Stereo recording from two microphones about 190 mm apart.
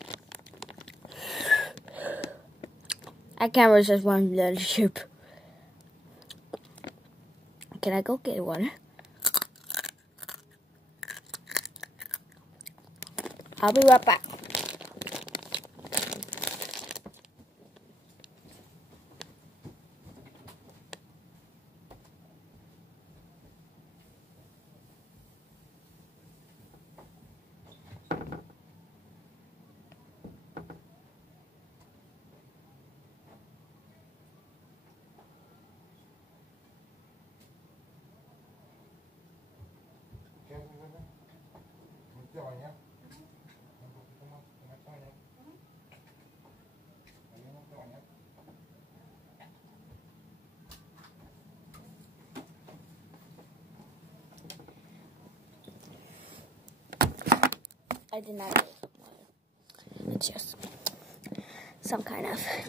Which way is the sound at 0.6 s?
Centre (ahead or behind).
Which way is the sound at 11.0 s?
Centre (ahead or behind).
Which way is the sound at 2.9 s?
Centre (ahead or behind).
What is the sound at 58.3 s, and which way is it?
Speech, 50° right (ahead or behind).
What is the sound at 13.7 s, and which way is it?
Speech, 25° left (ahead or behind).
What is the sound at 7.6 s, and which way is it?
Crunch, 5° right (ahead or behind).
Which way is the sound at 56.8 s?
50° right (ahead or behind).